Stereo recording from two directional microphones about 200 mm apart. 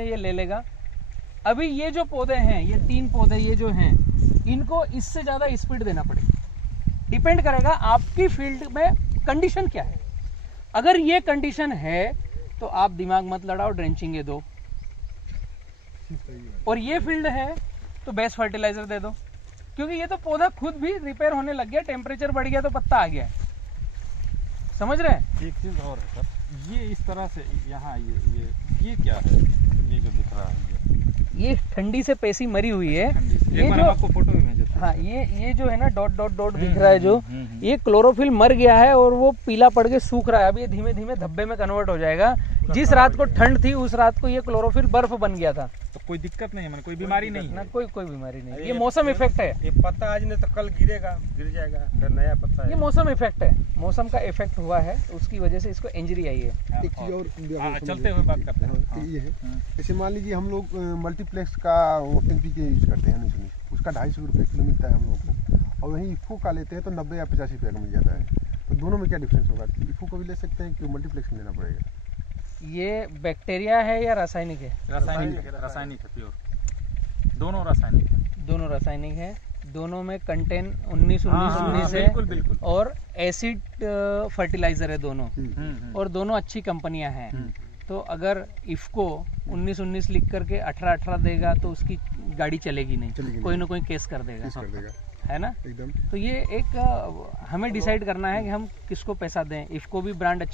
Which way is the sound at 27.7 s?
20° right (ahead or behind).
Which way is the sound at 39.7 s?
15° left (ahead or behind).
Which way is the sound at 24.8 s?
5° left (ahead or behind).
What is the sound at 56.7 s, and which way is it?
Speech, 55° right (ahead or behind).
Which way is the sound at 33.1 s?
55° right (ahead or behind).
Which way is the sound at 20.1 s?
5° left (ahead or behind).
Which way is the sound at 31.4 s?
5° left (ahead or behind).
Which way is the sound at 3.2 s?
15° left (ahead or behind).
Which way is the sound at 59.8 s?
50° right (ahead or behind).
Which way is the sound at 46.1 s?
55° right (ahead or behind).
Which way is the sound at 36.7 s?
25° left (ahead or behind).